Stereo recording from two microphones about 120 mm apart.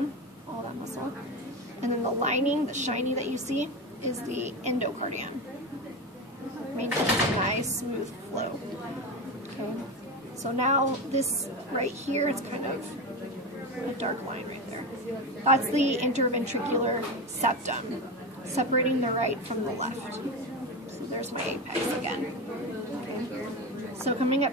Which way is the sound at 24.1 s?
65° right (ahead or behind).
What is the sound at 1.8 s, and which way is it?
A woman's voice, 75° right (ahead or behind).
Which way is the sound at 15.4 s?
70° right (ahead or behind).